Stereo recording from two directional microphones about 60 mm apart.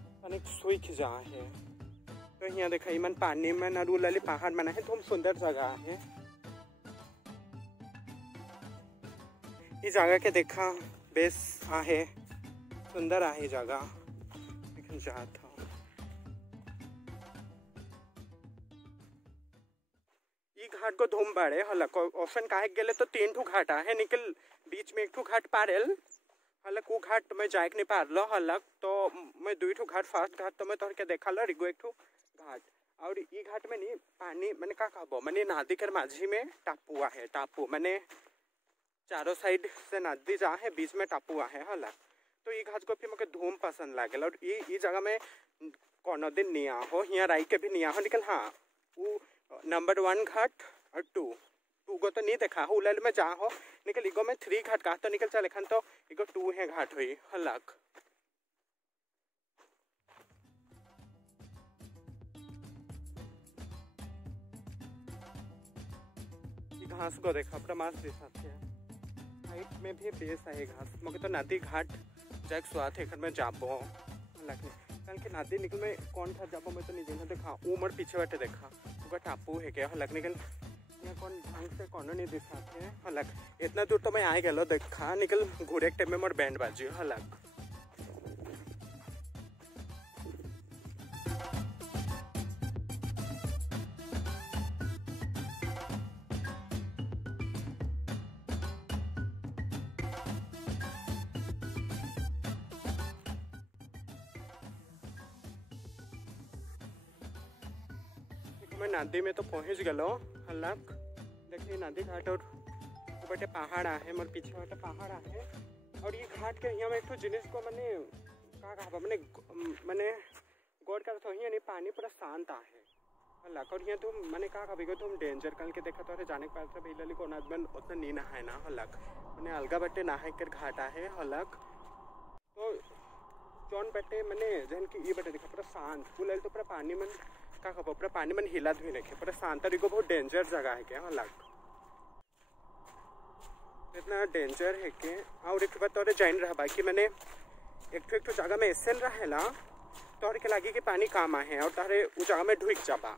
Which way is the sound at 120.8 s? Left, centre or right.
Right.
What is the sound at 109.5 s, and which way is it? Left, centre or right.
Speech, centre.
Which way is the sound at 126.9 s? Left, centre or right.
Centre.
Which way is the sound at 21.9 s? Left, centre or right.
Centre.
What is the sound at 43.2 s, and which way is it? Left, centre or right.
Speech, centre.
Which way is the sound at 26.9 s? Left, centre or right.
Centre.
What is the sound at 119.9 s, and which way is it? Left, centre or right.
Speech, right.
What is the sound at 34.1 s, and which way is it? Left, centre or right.
Speech, centre.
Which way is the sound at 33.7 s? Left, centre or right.
Centre.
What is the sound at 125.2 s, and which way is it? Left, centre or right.
Speech, right.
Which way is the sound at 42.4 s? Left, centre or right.
Centre.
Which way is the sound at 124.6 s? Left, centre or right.
Centre.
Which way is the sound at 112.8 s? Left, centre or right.
Centre.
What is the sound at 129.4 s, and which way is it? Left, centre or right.
Speech, centre.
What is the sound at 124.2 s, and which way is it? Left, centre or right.
Speech, right.